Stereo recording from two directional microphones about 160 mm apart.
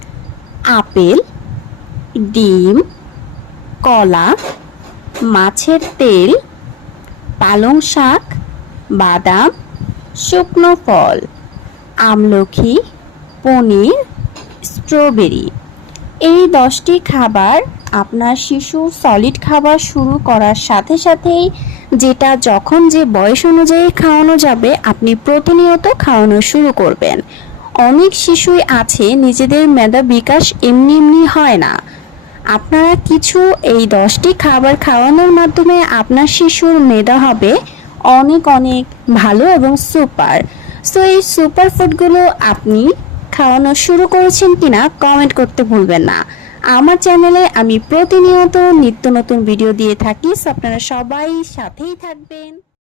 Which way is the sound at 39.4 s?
55° left (ahead or behind).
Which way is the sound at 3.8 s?
55° left (ahead or behind).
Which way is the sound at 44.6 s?
60° left (ahead or behind).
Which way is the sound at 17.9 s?
35° left (ahead or behind).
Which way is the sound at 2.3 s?
45° left (ahead or behind).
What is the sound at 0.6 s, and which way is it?
A woman's voice, 50° left (ahead or behind).